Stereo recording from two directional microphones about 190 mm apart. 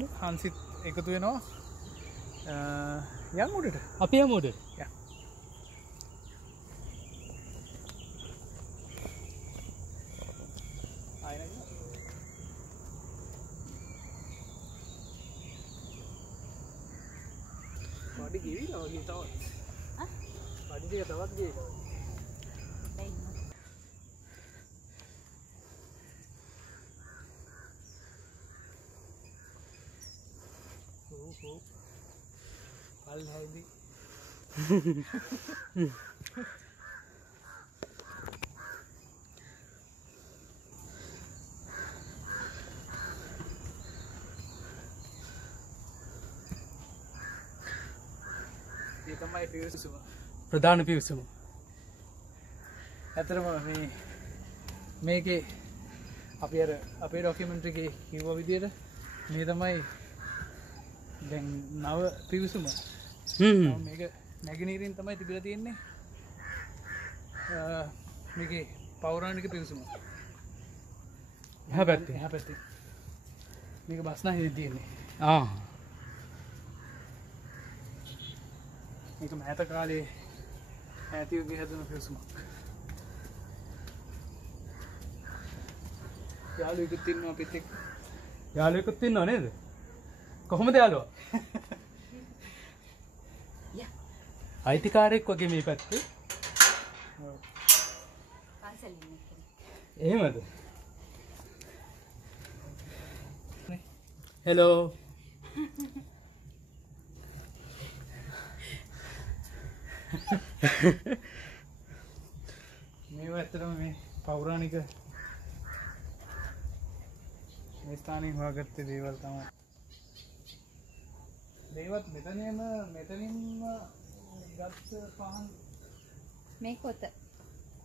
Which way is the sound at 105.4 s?
30° left (ahead or behind).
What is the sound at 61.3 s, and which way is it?
Cricket, 15° right (ahead or behind).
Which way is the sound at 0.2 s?
20° right (ahead or behind).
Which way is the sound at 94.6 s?
10° left (ahead or behind).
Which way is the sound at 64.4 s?
5° left (ahead or behind).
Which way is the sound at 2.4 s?
10° right (ahead or behind).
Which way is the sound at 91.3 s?
20° right (ahead or behind).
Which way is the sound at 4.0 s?
35° right (ahead or behind).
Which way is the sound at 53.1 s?
10° right (ahead or behind).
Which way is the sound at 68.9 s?
5° left (ahead or behind).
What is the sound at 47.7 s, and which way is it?
Crow, 5° right (ahead or behind).